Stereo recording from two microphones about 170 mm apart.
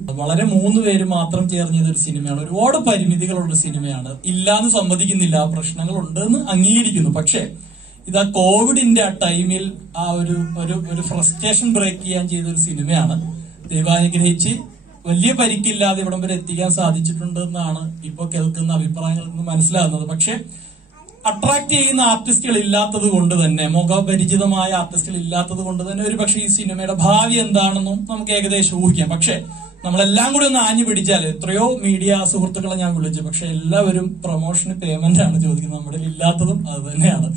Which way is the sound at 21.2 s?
40° right (ahead or behind).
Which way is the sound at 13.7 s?
40° right (ahead or behind).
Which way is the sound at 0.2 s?
40° right (ahead or behind).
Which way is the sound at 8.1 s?
40° right (ahead or behind).